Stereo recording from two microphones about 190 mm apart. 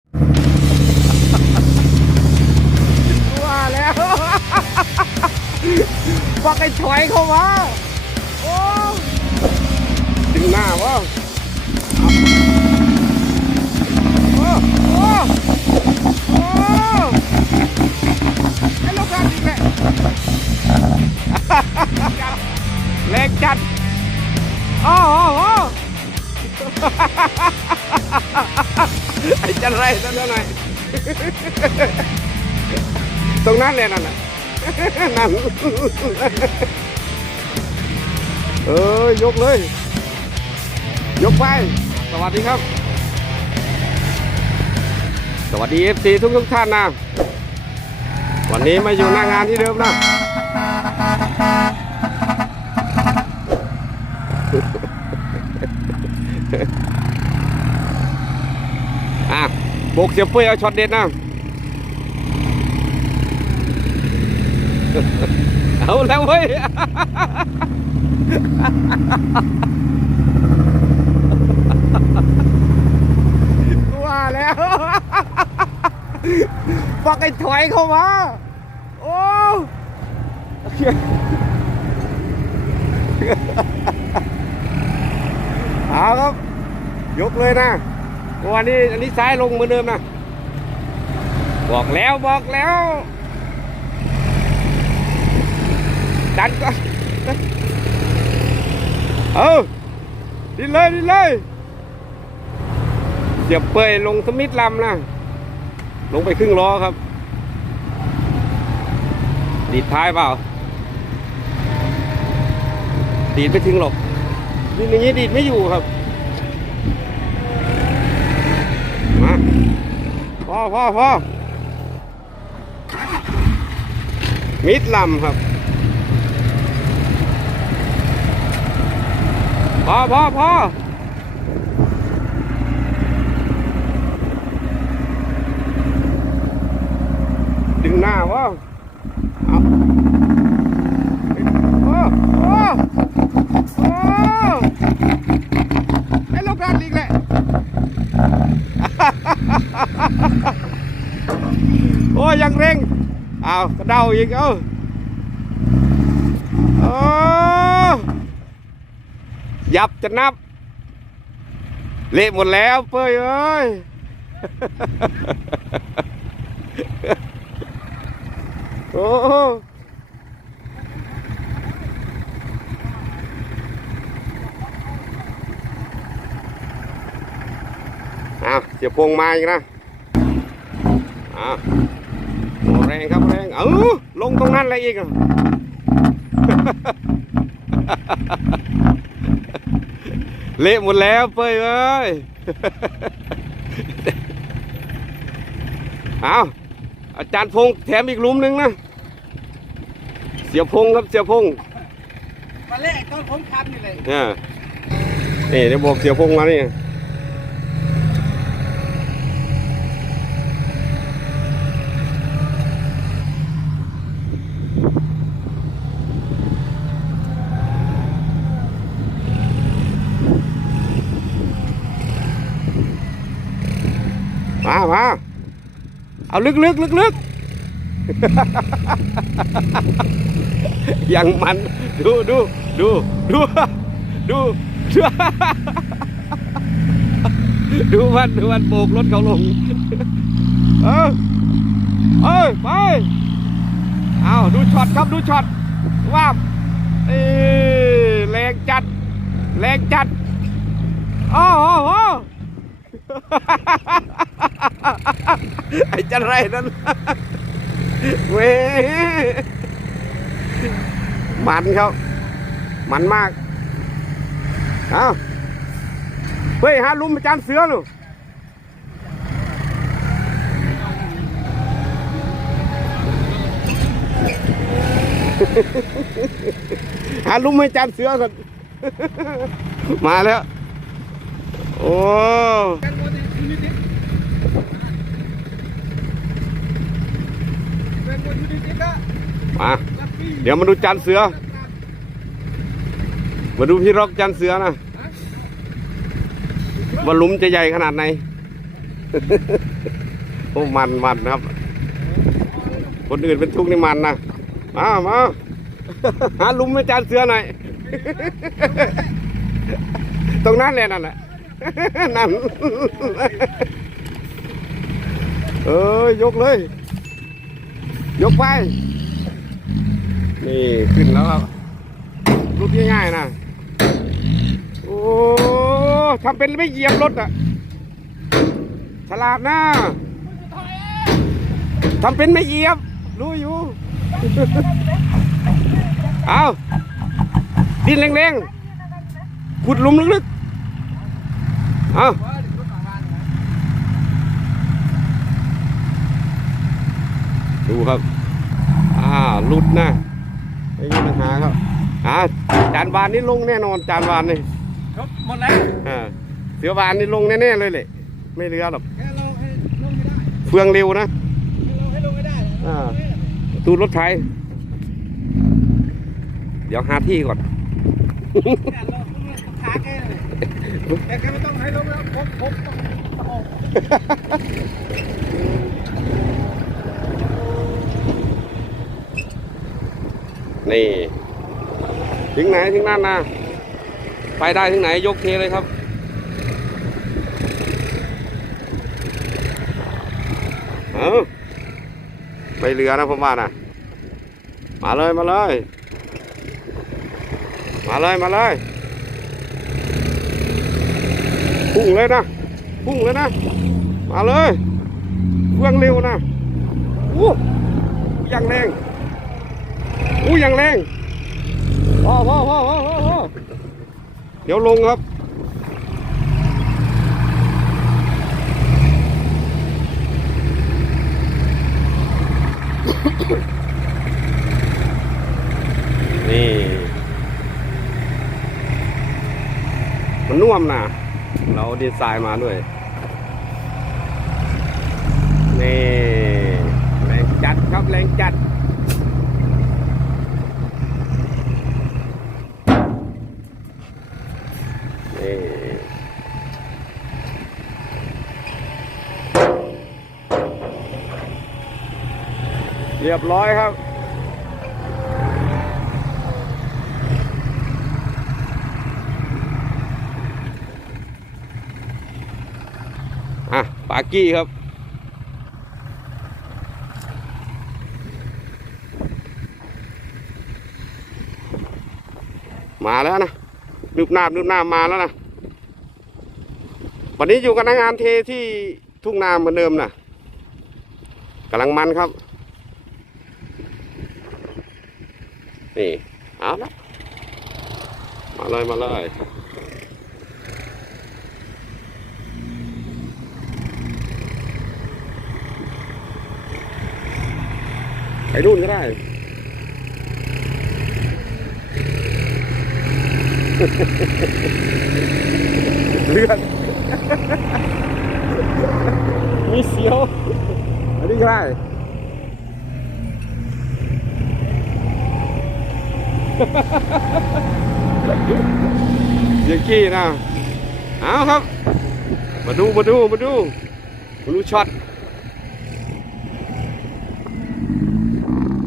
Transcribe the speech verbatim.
ว่าแล้วว่าไอ้ถอยเข้ามาโอ้ถึงหน้าวะโอ้โอ้โอ้ไอ้ลูกค้าจริงแหละแรงจัดโอ้โหไอ้จันไรซะเท่าไหร่ตรงนั้นเลยนั่นน่ะนั่นเออยกเลยยกไปสวัสดีครับสวัสดี เอฟ ซี ทุกทุกท่านนะวันนี้มาอยู่หน้างานที่เดิมนะอ่ะโบกเสียเปื่อยเอาช็อตเด็ดนะเอาแล้วเว้ยว่าแล้วปักไอ้ถอยเข้ามาโอ้เอาครับยกเลยนะวันนี้อันนี้ซ้ายลงเหมือนเดิมนะบอกแล้วบอกแล้วดันก็เออดิเลยดิเลยเสียบเปยลงสมิธลำนะลงไปครึ่งล้อครับดีดท้ายเปล่าดีดไม่ถึงหรอกนี่อย่างนี้ดีดไม่อยู่ครับมาพอพอพอมิดลำครับพอพอพอดึงหน้าวะเอาโอ้โอ้โอ้ไอ้ลูกค้าจริงแหละโอ้ยังเร่งเอากระเดาอีกเอาโอ้ยับจะนับเละหมดแล้วเป้ยเอ้ยโอ้อ่ะเสียพวงมาอีกนะอ่ะแรงครับแรงเออลงตรงนั้นอะไรอีกอ่ะเละหมดแล้วเป้ยเอ้ยเอาอาจารย์พงษ์แถมอีกหลุมหนึ่งนะเสียพงษ์ครับเสียพงษ์มาเละต้นผมคันนี่เลยเนี่ยนี่ได้บอกเสียพงษ์มานี่มามาเอาลึกลึกลึกลึกยังมันดูดูดูดูดูดูมันดูมันโบกรถเขาลงเออเออไปเอาดูช็อตครับดูช็อตว้าวเออแรงจัดแรงจัดโอ้โหไอ้จันไรนั่นเว้ยมันครับมันมากเอาเฮ้ยฮะลุมอาจารย์เสือหนู หาลุมให้จานเสือสัตว์มาแล้วโอ้มาเดี๋ยวมาดูจานเสือมาดูพี่ร็อกจานเสือนะว่าลุมจะใหญ่ขนาดไหนโอ้มันมันครับคนอื่นเป็นทุกข์นี่มันนะมามาหาลุมให้จานเสือหน่อยตรงนั้นแหละนั่นแหละนั่นเออยกเลยยกไปนี่ขึ้นแล้วครับรูปง่ายๆนะโอ้ทำเป็นไม่เหยียบรถอ่ะฉลาดนะทำเป็นไม่เหยียบรู้อยู่เอาดินแรงๆขุดหลุมลึกๆเอาดูครับอ่าหลุดนะไม่มีปัญหาครับอ่าจานบานนี่ลงแน่นอนจานบานนี่ครับหมดแล้วอ่าเสือบานนี่ลงแน่ๆเลยเลยไม่เหลือหรอกแค่เราให้ลงไม่ได้เฟืองเร็วนะเราให้ลงไม่ได้อ่าตูรถไถเดี๋ยวหาที่ก่อนขาแกเลยแต่แกไม่ต้องให้ลงแล้วผมผมต้องออกนี่ถึงไหนถึงนั่นนะไปได้ถึงไหนยกเทเลยครับเออไม่เหลือนะผมว่านะมาเลยมาเลยมาเลยมาเลยพุ่งเลยนะพุ่งเลยนะมาเลยเครื่องเร็วนะอู้ยังแรงอู้ยังแรงพ่อพ่อพ่อพ่อพ่อเดี๋ยวลงครับนี่มันน่วมนะเราดีไซน์มาด้วยนี่แรงจัดครับแรงจัดนี่เรียบร้อยครับอ่ะปากี้ครับมาแล้วนะนึบหน้านึบหน้ามาแล้วนะวันนี้อยู่กับนักงานเทที่ทุ่งนาเหมือนเดิมนะกำลังมันครับนี่เอาละมาเลยมาเลยไปนู่นก็ได้เลือดมีเสียวอันนี้ก็ได้เสียงกี้นะเอาครับมาดูมาดูมาดูมาดูช็อต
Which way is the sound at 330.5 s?
25° right (ahead or behind).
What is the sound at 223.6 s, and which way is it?
Vehicle, 60° right (ahead or behind).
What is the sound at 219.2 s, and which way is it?
Vehicle, 35° right (ahead or behind).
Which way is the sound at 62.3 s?
35° right (ahead or behind).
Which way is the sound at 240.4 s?
20° right (ahead or behind).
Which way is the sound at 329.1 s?
15° right (ahead or behind).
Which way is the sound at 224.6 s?
5° right (ahead or behind).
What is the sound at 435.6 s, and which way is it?
Mantra, 10° left (ahead or behind).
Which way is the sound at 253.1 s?
10° left (ahead or behind).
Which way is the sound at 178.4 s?
5° left (ahead or behind).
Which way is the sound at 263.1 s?
10° left (ahead or behind).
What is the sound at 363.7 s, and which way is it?
Speech, 10° left (ahead or behind).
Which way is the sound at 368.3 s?
25° left (ahead or behind).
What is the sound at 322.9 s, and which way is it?
Speech, centre (ahead or behind).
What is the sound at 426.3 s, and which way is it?
Vehicle, 10° left (ahead or behind).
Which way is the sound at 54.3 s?
15° right (ahead or behind).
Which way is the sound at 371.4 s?
65° left (ahead or behind).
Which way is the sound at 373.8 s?
20° right (ahead or behind).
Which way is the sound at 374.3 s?
50° right (ahead or behind).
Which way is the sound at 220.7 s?
40° right (ahead or behind).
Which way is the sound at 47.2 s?
Centre (ahead or behind).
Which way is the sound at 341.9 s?
Centre (ahead or behind).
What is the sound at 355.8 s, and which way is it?
Speech, 5° left (ahead or behind).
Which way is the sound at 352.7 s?
10° right (ahead or behind).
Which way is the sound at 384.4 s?
Centre (ahead or behind).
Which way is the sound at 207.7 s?
60° right (ahead or behind).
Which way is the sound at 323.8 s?
65° left (ahead or behind).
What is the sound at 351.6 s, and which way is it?
Vehicle, centre (ahead or behind).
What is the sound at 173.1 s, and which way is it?
Vehicle, 70° left (ahead or behind).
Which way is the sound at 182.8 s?
5° right (ahead or behind).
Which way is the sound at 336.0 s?
Centre (ahead or behind).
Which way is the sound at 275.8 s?
60° right (ahead or behind).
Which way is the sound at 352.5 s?
10° left (ahead or behind).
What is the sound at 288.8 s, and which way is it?
Speech, 65° left (ahead or behind).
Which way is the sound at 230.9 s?
10° right (ahead or behind).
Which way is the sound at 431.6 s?
10° left (ahead or behind).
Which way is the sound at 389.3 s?
60° right (ahead or behind).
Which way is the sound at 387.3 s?
60° right (ahead or behind).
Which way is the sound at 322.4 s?
20° left (ahead or behind).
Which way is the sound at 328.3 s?
65° left (ahead or behind).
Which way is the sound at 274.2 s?
50° right (ahead or behind).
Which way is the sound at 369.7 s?
40° left (ahead or behind).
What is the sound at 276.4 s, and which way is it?
Vehicle, 50° right (ahead or behind).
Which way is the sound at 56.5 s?
5° right (ahead or behind).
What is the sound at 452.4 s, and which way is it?
Vehicle, 35° left (ahead or behind).